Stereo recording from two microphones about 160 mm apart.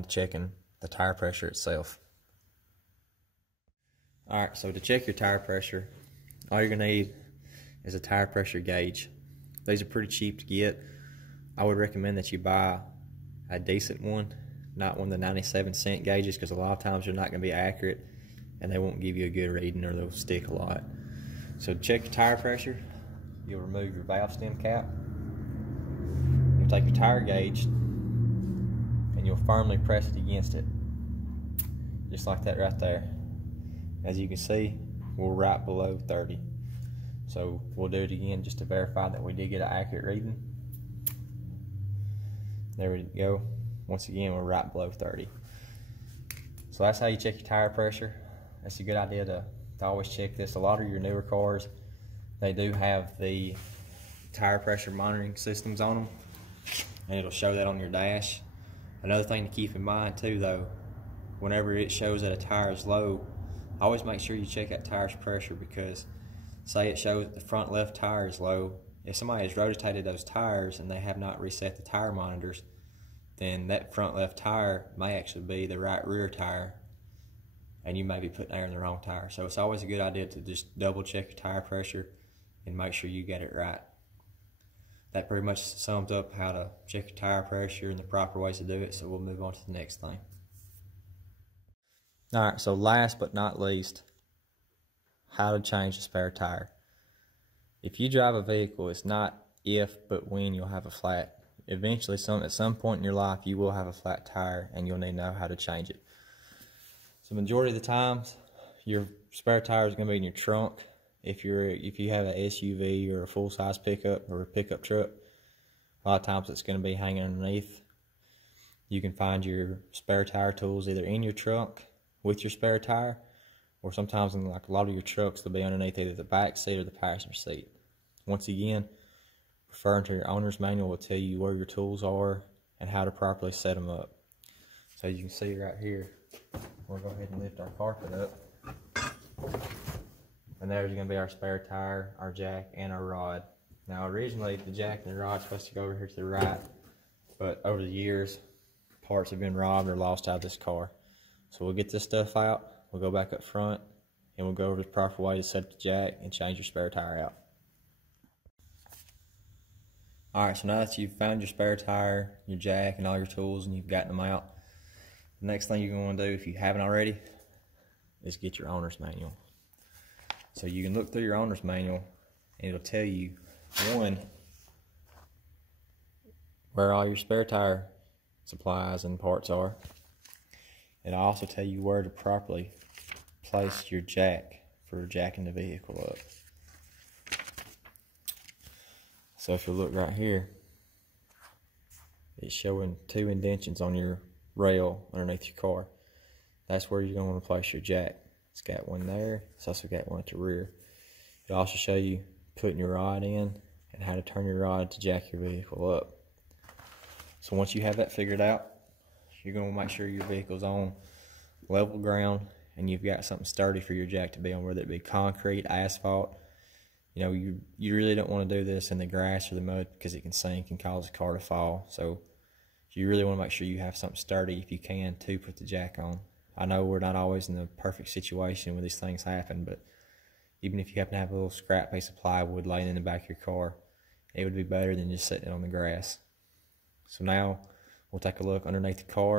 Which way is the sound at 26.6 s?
45° right (ahead or behind).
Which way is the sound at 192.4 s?
35° right (ahead or behind).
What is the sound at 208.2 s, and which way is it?
Speech, 55° right (ahead or behind).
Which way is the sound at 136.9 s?
25° right (ahead or behind).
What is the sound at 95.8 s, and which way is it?
Speech, 25° right (ahead or behind).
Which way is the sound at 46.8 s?
45° right (ahead or behind).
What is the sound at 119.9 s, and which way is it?
Speech, 45° right (ahead or behind).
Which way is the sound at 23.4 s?
35° right (ahead or behind).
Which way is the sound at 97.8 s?
30° right (ahead or behind).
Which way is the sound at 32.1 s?
40° right (ahead or behind).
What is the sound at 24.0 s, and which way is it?
Speech, 45° right (ahead or behind).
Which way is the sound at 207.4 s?
40° right (ahead or behind).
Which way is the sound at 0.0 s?
25° right (ahead or behind).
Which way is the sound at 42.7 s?
50° right (ahead or behind).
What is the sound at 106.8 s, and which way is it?
Speech, 40° right (ahead or behind).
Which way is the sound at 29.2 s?
35° right (ahead or behind).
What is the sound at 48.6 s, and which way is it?
Speech, 45° right (ahead or behind).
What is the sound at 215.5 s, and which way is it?
Speech, 50° right (ahead or behind).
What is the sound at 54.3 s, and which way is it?
Speech, 65° right (ahead or behind).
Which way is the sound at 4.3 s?
55° right (ahead or behind).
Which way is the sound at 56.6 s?
50° right (ahead or behind).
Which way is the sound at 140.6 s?
15° right (ahead or behind).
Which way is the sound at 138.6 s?
Centre (ahead or behind).